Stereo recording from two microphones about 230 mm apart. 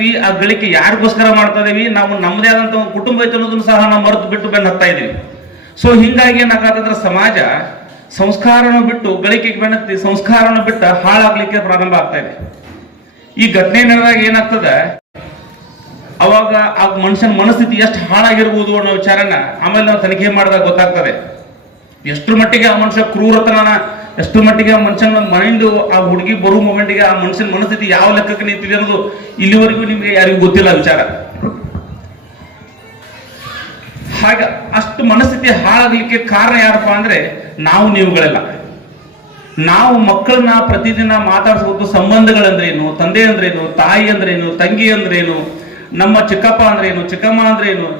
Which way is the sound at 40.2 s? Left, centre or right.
Left.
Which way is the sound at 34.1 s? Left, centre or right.
Left.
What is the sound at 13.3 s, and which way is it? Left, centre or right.
A man's voice, left.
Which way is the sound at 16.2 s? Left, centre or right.
Left.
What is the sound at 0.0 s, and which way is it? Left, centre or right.
A man's voice, left.